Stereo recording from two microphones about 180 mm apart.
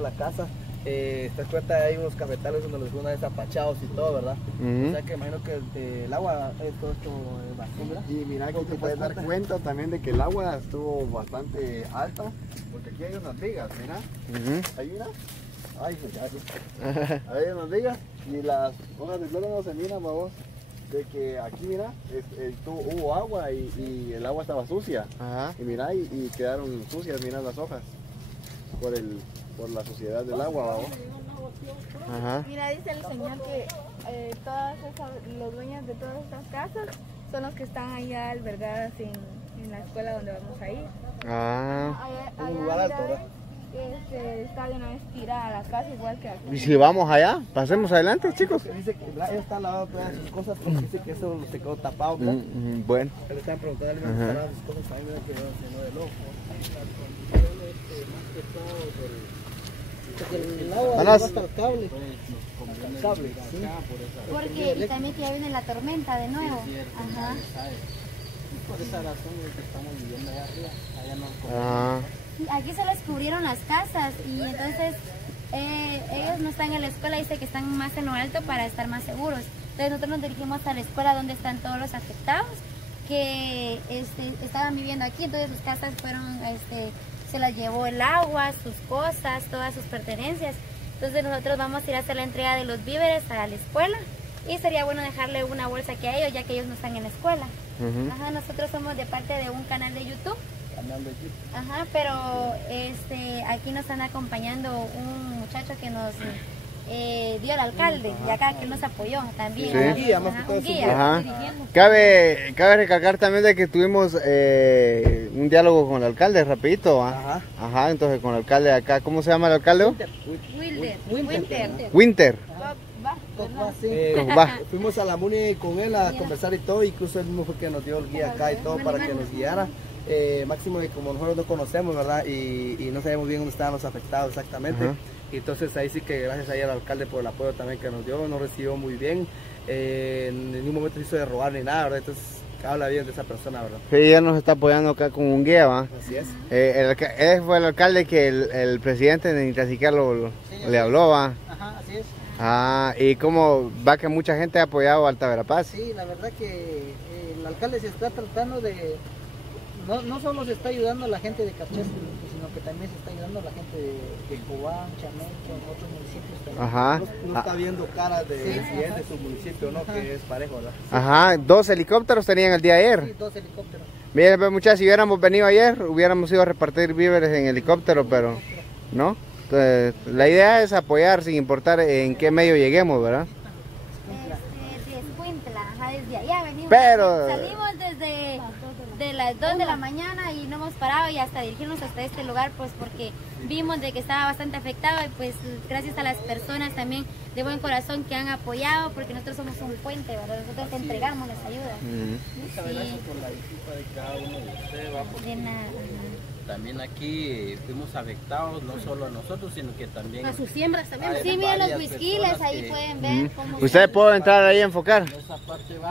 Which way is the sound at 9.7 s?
5° left (ahead or behind).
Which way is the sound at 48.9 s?
15° right (ahead or behind).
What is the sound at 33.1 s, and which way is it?
Speech, 15° right (ahead or behind).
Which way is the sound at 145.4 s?
10° left (ahead or behind).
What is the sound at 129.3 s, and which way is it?
Speech, 15° left (ahead or behind).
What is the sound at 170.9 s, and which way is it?
Speech, 10° left (ahead or behind).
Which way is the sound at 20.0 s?
20° right (ahead or behind).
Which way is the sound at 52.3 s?
20° right (ahead or behind).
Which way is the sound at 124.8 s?
35° left (ahead or behind).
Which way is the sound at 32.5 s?
40° right (ahead or behind).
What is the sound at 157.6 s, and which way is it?
Speech, 10° left (ahead or behind).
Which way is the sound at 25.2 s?
20° right (ahead or behind).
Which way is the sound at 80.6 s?
10° right (ahead or behind).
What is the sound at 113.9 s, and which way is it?
Speech, 20° left (ahead or behind).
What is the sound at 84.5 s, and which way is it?
A woman's voice, 20° left (ahead or behind).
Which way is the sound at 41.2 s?
5° left (ahead or behind).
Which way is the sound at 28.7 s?
30° right (ahead or behind).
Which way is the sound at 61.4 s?
40° left (ahead or behind).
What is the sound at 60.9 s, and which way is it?
Speech, 20° left (ahead or behind).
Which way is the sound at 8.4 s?
25° left (ahead or behind).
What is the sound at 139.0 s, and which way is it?
Speech, 10° left (ahead or behind).